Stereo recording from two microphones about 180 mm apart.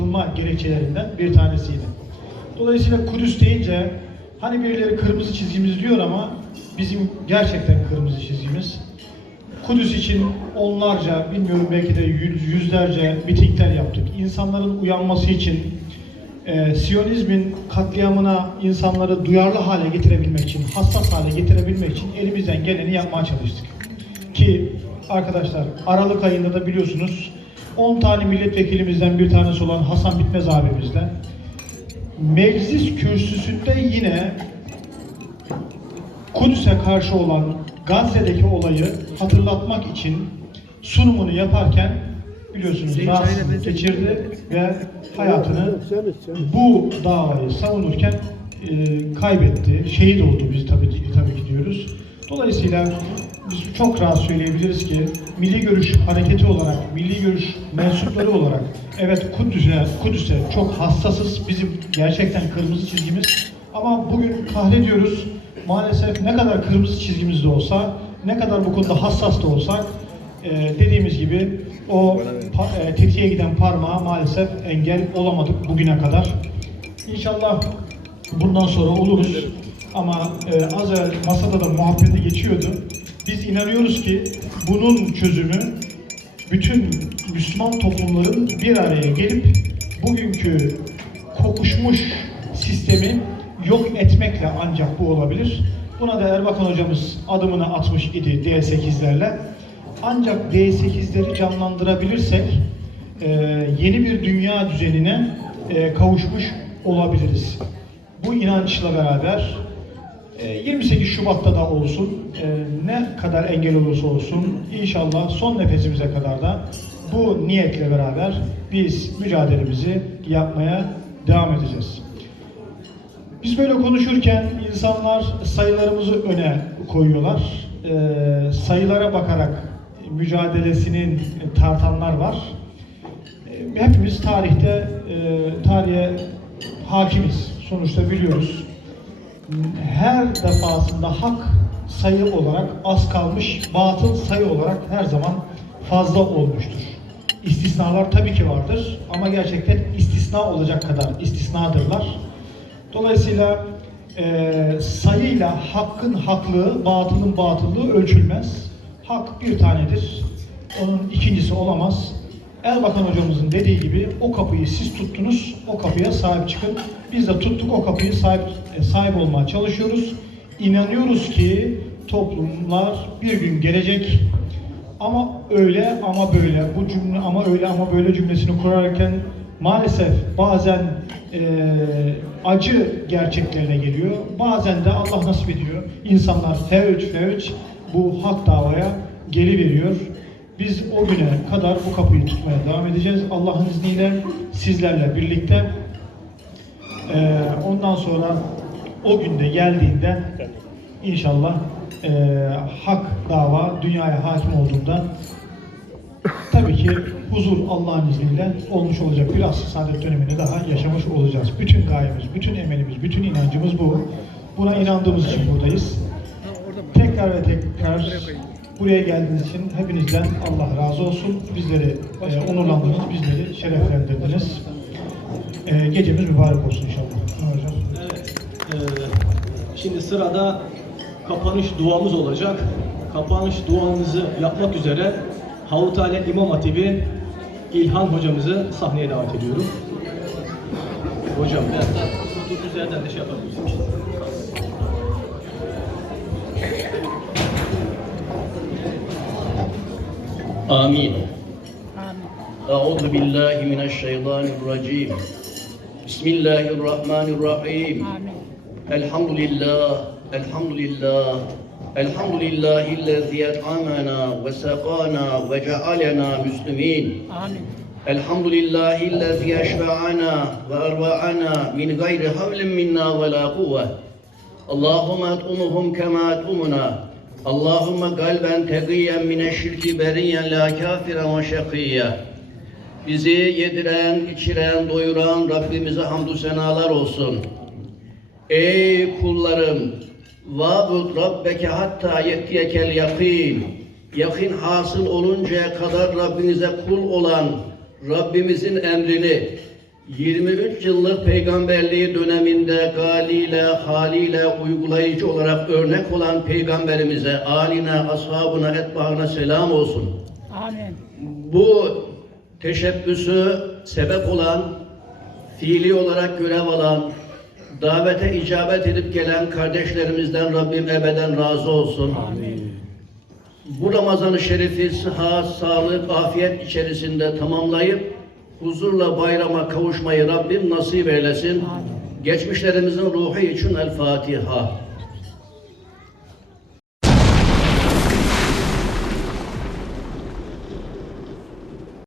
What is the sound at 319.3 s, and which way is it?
A man's voice, 15° right (ahead or behind).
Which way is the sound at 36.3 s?
40° right (ahead or behind).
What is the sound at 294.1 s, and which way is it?
A man's voice, 15° right (ahead or behind).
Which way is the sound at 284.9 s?
20° right (ahead or behind).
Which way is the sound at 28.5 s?
40° right (ahead or behind).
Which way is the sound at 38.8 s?
40° right (ahead or behind).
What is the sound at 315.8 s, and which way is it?
A man's voice, 15° right (ahead or behind).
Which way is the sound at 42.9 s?
55° right (ahead or behind).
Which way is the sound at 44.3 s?
55° right (ahead or behind).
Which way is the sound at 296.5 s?
15° right (ahead or behind).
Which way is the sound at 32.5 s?
40° right (ahead or behind).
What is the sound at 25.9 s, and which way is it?
A man's voice, 40° right (ahead or behind).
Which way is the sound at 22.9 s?
40° right (ahead or behind).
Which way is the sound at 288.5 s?
15° right (ahead or behind).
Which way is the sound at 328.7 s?
15° right (ahead or behind).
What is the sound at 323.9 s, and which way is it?
A man's voice, 15° right (ahead or behind).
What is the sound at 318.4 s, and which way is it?
A man's voice, 15° right (ahead or behind).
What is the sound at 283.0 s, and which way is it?
A man's voice, centre (ahead or behind).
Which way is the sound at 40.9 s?
40° right (ahead or behind).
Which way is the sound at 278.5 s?
10° right (ahead or behind).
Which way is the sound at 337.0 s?
Centre (ahead or behind).